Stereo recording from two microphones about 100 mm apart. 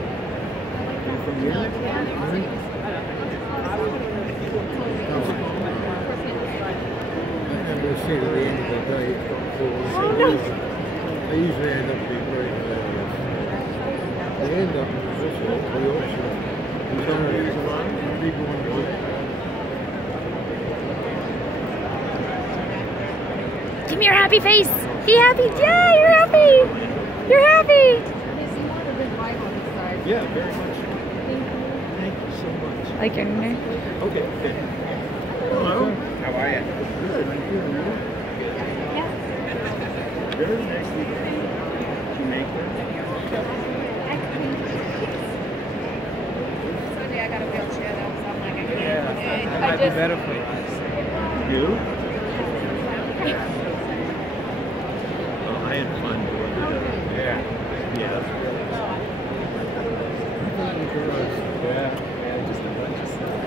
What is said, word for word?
At the end of the day, it's got four. I usually end up being very hilarious. They end up in a position of the auction. And so it's a run, and people want to buy it. Give me your happy face! Be happy! Yeah, you're happy! You're happy! Yeah, very much. Thank you so much. Like your name? Okay. Hello. How are you? Good. Yeah. Very nice. Did you make them? Sunday I got a wheelchair though, so I'm not gonna get it. Yeah, that might be better for us. You? Well, I had fun doing it. Yeah. Yeah, that's really nice. Yeah. Yeah, just a bunch of stuff.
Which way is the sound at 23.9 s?
15° left (ahead or behind).